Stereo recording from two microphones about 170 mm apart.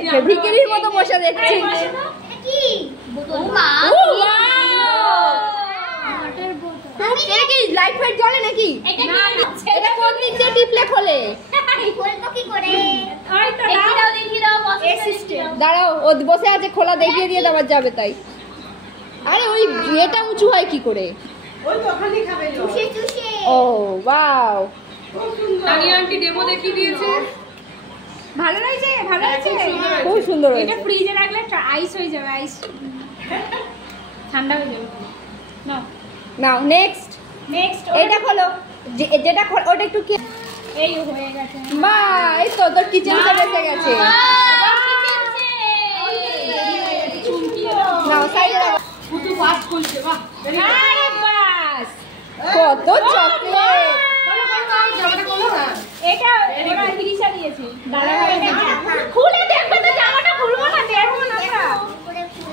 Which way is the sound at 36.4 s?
20° left (ahead or behind).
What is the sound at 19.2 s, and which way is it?
A woman's voice, 25° left (ahead or behind).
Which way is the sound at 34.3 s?
20° right (ahead or behind).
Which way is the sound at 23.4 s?
25° left (ahead or behind).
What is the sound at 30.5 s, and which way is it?
A woman's voice, 25° right (ahead or behind).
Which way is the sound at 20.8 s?
25° left (ahead or behind).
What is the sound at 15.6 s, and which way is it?
A woman's voice, 30° left (ahead or behind).